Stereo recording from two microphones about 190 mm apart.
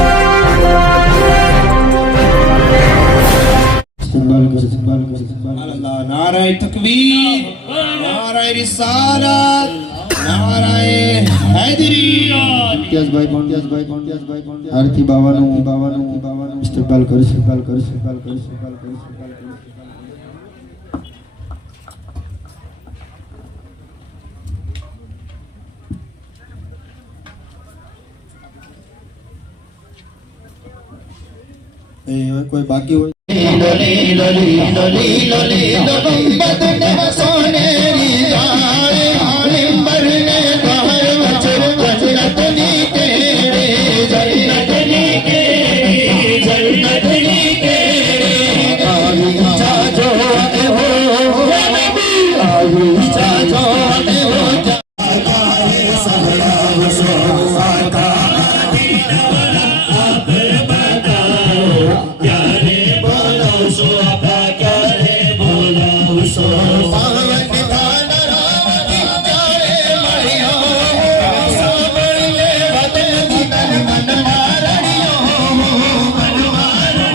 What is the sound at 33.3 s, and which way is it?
Music, 25° right (ahead or behind).